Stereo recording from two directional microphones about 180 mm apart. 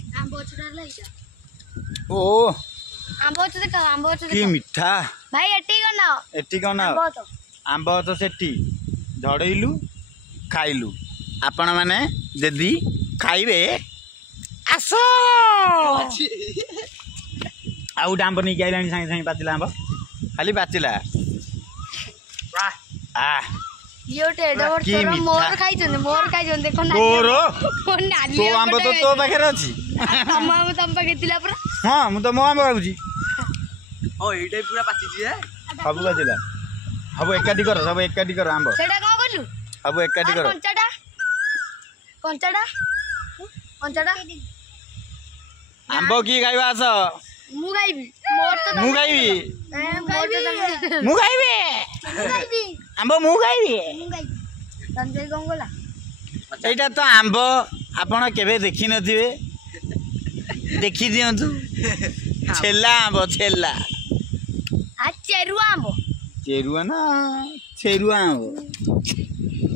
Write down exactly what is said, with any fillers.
ओ आंबो तो देखो आंबो तो की मिठा भाई एटी कोना एटी कोना आंबो तो आंबो तो सेठी झड़ैलु खाइलु आपण माने जदी खाइबे आसो आउ डांब नहीं आइलानी संगे संगे पाचिला आंब खाली पाचिला आ यो टेडो वर्ष मोर खाइ छन मोर खाइ छन देखो ना मोर नाली तो आंब तो तो पाखरे अछि तम तम पाखे तिला पूरा हां मु तो मो आंब खाउची ओ एटाई पूरा पाची छी हे सब पाचिला सब एकाटी कर सब एकाटी कर आंब सेटा का बोलू सब एकाटी कर कंचाटा कंचाटा कंचाटा आंब की खाइबा आस मु खाइबी मोर तो मु खाइबी मु खाइबी मु खाइबी आंब मु खाइबी मु खाइबी संजय गंगोला एटा तो आंब आपण केबे देखि नथिबे देखि दियंतु छेला आंब छेला आ चेरुआ आंब चेरुआ ना चेरुआ आंब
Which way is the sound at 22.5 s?
5° right (ahead or behind).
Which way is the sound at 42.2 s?
30° right (ahead or behind).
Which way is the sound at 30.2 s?
50° right (ahead or behind).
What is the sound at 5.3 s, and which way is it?
Speech, 45° right (ahead or behind).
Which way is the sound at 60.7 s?
5° left (ahead or behind).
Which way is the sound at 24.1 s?
25° right (ahead or behind).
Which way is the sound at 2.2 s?
15° left (ahead or behind).